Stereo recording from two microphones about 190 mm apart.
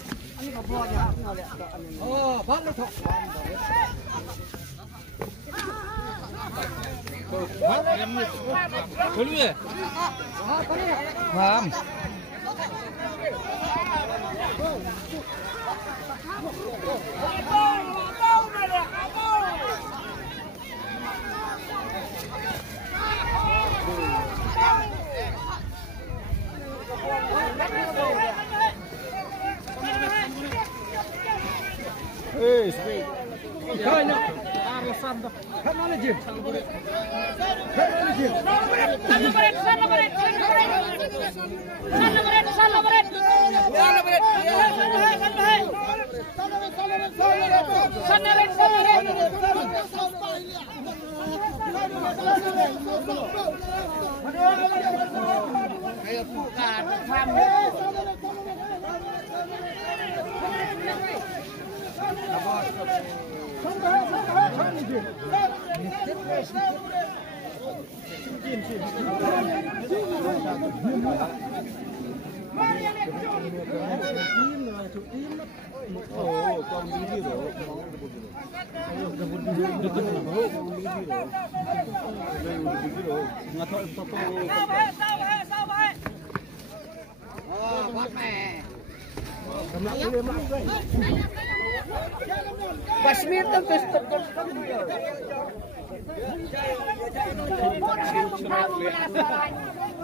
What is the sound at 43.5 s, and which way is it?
Chatter, 50° left (ahead or behind).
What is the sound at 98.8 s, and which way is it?
Speech, 35° right (ahead or behind).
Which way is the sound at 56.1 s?
55° left (ahead or behind).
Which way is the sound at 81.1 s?
45° left (ahead or behind).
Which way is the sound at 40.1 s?
55° left (ahead or behind).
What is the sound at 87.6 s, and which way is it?
Speech, 50° right (ahead or behind).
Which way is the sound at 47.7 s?
45° left (ahead or behind).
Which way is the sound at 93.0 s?
55° left (ahead or behind).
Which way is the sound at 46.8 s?
50° left (ahead or behind).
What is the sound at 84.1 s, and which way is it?
Speech, 55° left (ahead or behind).